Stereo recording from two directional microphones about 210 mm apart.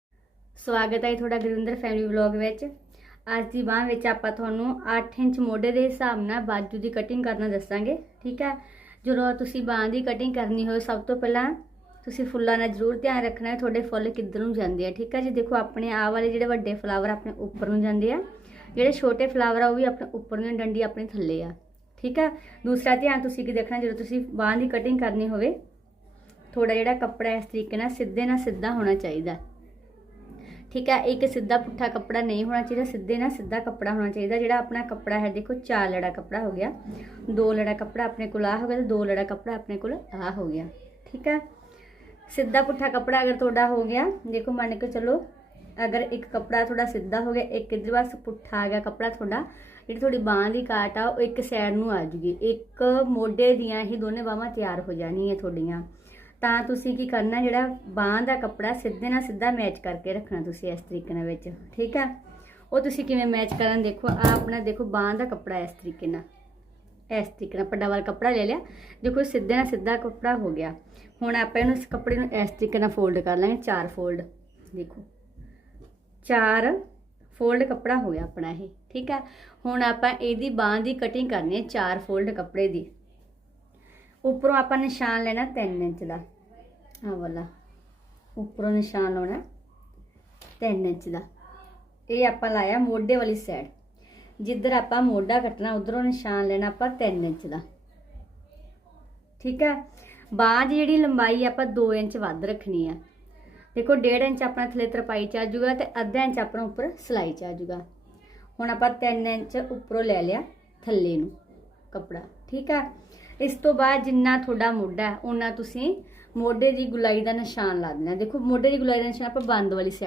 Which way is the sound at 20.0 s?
5° left (ahead or behind).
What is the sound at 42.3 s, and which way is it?
A woman's voice, 10° left (ahead or behind).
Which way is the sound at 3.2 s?
10° right (ahead or behind).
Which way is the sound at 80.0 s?
Centre (ahead or behind).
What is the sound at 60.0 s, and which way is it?
A woman's voice, 10° left (ahead or behind).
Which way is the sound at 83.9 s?
10° right (ahead or behind).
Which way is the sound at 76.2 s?
5° right (ahead or behind).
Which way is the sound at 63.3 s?
20° right (ahead or behind).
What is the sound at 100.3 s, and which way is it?
A woman's voice, centre (ahead or behind).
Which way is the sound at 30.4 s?
Centre (ahead or behind).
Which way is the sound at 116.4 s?
15° left (ahead or behind).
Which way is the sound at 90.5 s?
15° left (ahead or behind).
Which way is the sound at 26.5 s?
5° left (ahead or behind).